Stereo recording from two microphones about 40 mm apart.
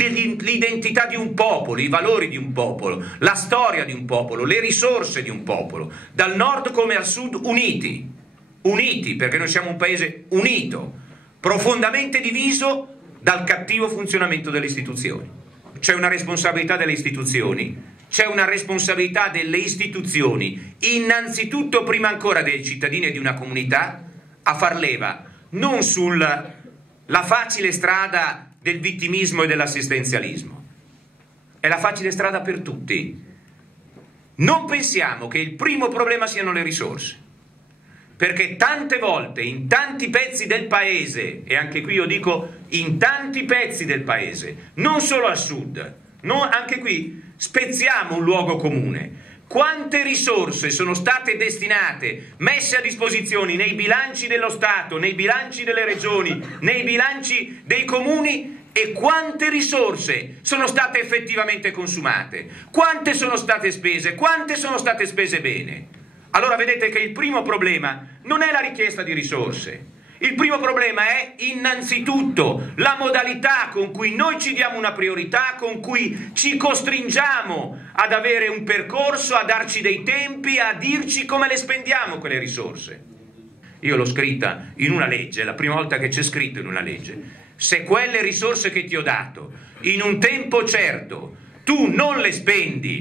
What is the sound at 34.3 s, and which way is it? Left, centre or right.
A man's voice, right.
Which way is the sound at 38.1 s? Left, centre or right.
Right.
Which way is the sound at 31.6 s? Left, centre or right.
Right.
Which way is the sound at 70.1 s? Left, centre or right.
Right.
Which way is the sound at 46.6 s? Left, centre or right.
Right.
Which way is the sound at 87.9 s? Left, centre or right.
Right.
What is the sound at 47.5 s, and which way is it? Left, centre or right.
A man's voice, right.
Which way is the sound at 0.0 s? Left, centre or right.
Right.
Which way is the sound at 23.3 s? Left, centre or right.
Right.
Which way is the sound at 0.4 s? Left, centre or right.
Right.